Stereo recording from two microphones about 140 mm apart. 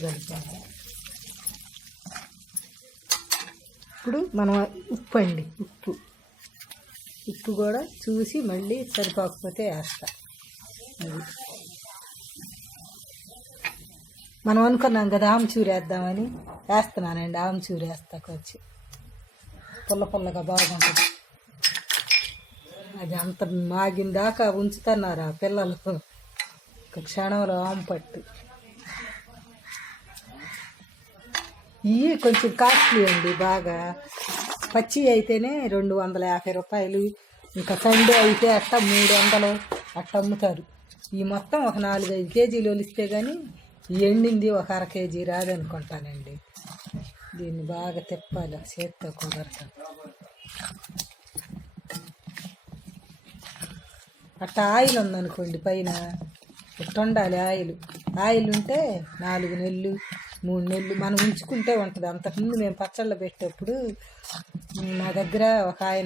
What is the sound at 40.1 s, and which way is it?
Speech, 30° left (ahead or behind).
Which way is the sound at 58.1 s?
30° left (ahead or behind).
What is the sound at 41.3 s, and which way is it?
Speech, 5° left (ahead or behind).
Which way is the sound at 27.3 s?
35° left (ahead or behind).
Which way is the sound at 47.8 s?
25° left (ahead or behind).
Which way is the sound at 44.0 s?
Centre (ahead or behind).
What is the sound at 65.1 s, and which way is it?
A woman's voice, 30° left (ahead or behind).